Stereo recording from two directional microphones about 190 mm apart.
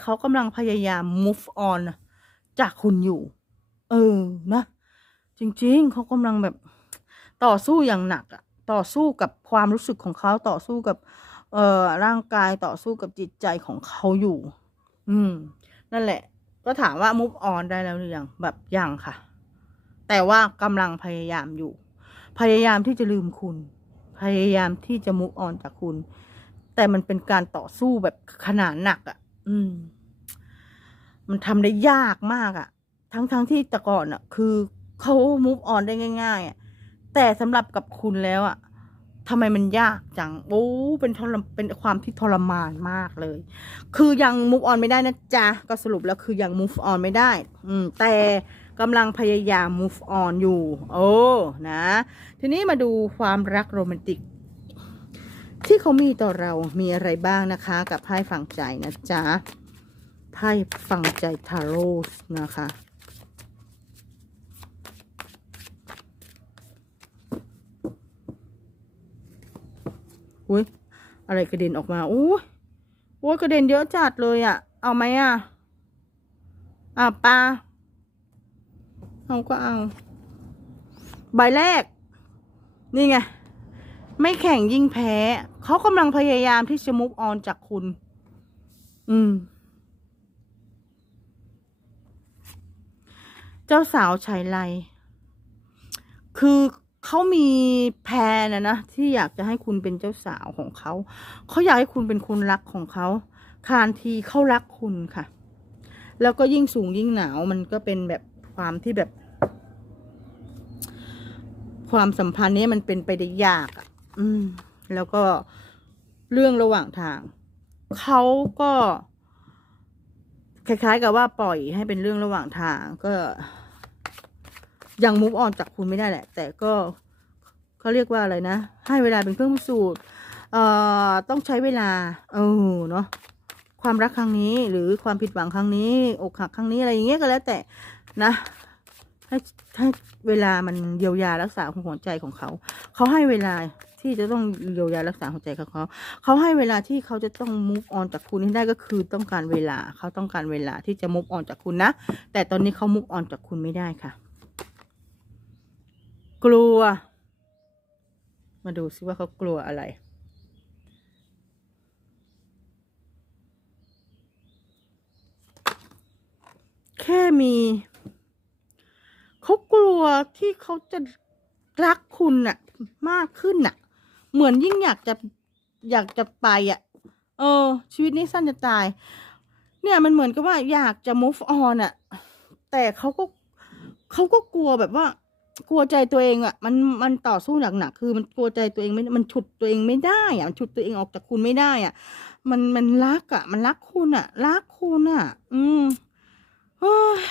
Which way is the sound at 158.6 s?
Centre (ahead or behind).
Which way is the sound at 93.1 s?
10° left (ahead or behind).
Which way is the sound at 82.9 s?
10° left (ahead or behind).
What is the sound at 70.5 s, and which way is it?
A woman's voice, 15° left (ahead or behind).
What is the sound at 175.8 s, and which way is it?
A woman's voice, 25° left (ahead or behind).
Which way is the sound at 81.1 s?
10° left (ahead or behind).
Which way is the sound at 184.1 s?
35° left (ahead or behind).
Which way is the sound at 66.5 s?
Centre (ahead or behind).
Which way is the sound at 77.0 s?
10° left (ahead or behind).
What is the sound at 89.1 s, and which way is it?
Speech, 10° left (ahead or behind).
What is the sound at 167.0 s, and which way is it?
A woman's voice, 10° left (ahead or behind).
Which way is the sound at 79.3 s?
30° left (ahead or behind).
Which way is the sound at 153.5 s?
10° left (ahead or behind).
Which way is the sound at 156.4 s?
10° left (ahead or behind).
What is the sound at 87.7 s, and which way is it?
Speech, 5° left (ahead or behind).